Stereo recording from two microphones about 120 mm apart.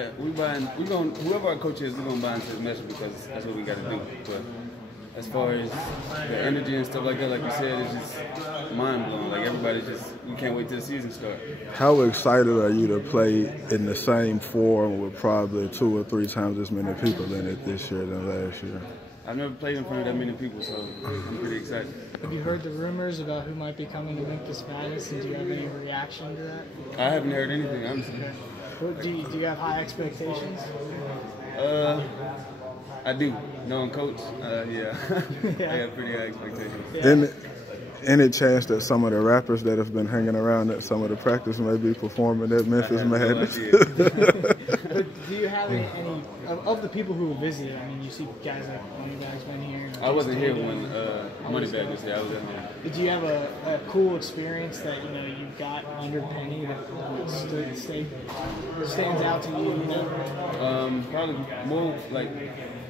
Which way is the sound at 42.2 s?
25° left (ahead or behind).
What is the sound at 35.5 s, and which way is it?
A man's voice, 30° left (ahead or behind).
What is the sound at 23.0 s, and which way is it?
A man's voice, 40° left (ahead or behind).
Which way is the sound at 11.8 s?
15° left (ahead or behind).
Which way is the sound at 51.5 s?
45° left (ahead or behind).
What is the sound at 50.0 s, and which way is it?
A man's voice, 45° left (ahead or behind).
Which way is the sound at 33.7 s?
35° left (ahead or behind).